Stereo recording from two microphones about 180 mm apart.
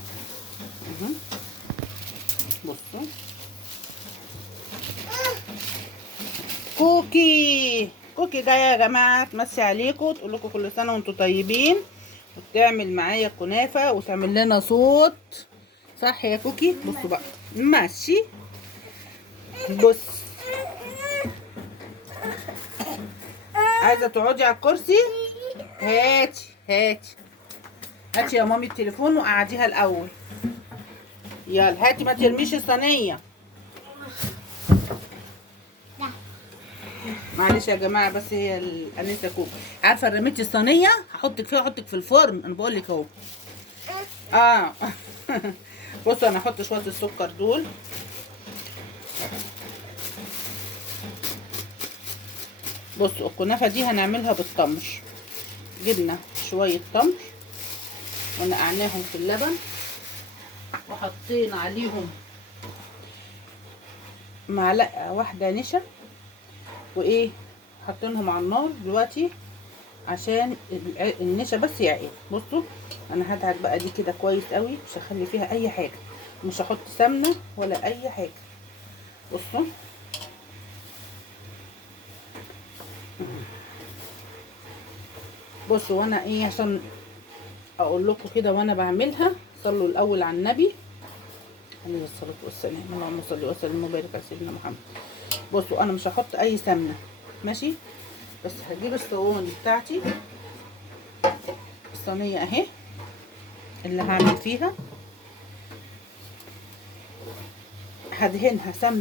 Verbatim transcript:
Угу. Босу. كوكي كوكي جايه يا جماعه تمسي عليكم وتقول لكم كل سنه وانتم طيبين وتعمل معايا كنافه وتعمل لنا صوت صح يا كوكي. بصوا بقى ماشي بص عايزه تقعدي على الكرسي هاتي هاتي هاتي يا مامي التليفون وقعديها الاول. يلا هاتي ما ترميش الصينيه. معلش يا جماعه بس هي الانسه كوكي عارفه رميتي الصينيه هحطك فيها احطك في الفرن انا بقول لك اهو. اه بصوا انا هحط شويه السكر دول بصوا الكنافه دي هنعملها بالتمر. جبنا شويه تمر ونقعناهم في اللبن وحطينا عليهم معلقه واحده نشا وايه حاطينهم على النار دلوقتي عشان النشا بس يعقل. بصوا انا هدعك بقى دي كده كويس قوي مش هخلي فيها اي حاجه مش هحط سمنه ولا اي حاجه. بصوا بصوا وانا ايه عشان اقول لكم كده وانا بعملها صلوا الاول على النبي عليه الصلاه والسلام اللهم صل وسلم وبارك على سيدنا محمد. بصوا انا مش هحط اي سمنه ماشي بس هجيب الصواني بتاعتي الصينيه اهي اللي هعمل فيها هدهنها سمنه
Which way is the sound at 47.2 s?
55° left (ahead or behind).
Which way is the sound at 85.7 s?
55° left (ahead or behind).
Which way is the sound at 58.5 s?
60° left (ahead or behind).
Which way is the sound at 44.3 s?
75° left (ahead or behind).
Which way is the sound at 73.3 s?
55° left (ahead or behind).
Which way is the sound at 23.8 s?
60° left (ahead or behind).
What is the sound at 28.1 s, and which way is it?
Speech, 65° left (ahead or behind).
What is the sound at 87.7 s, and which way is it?
Speech, 65° left (ahead or behind).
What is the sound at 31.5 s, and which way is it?
Speech, 50° left (ahead or behind).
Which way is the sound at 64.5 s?
55° left (ahead or behind).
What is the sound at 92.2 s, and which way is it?
Speech, 45° left (ahead or behind).